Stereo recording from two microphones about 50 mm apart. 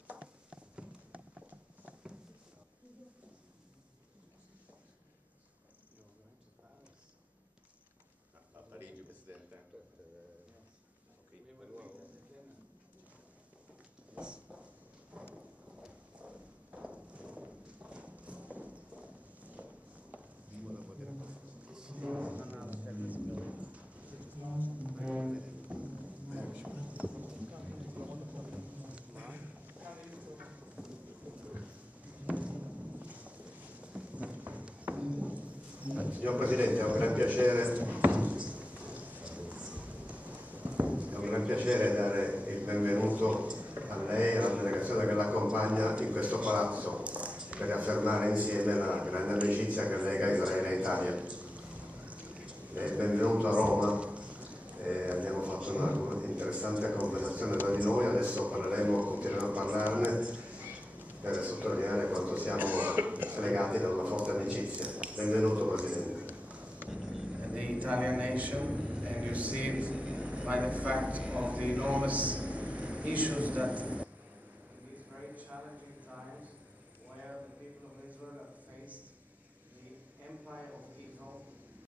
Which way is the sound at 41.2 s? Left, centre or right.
Right.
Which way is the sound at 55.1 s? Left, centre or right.
Right.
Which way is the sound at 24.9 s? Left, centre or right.
Right.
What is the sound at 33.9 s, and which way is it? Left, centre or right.
Clip-clop, right.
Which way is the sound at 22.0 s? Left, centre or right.
Right.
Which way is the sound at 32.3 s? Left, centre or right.
Right.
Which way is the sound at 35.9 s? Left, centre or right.
Right.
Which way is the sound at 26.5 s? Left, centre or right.
Right.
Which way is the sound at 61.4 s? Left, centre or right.
Right.